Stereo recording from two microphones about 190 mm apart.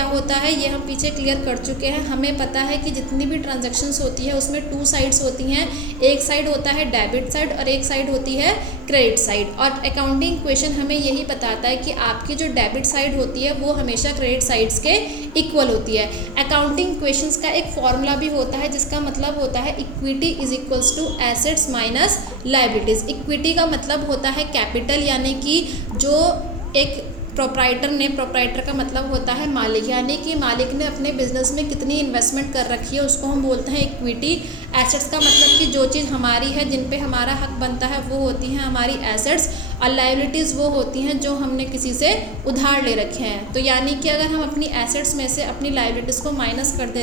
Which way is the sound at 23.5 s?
25° right (ahead or behind).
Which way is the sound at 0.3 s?
25° right (ahead or behind).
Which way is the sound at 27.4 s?
30° right (ahead or behind).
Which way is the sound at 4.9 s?
25° right (ahead or behind).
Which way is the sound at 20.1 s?
25° right (ahead or behind).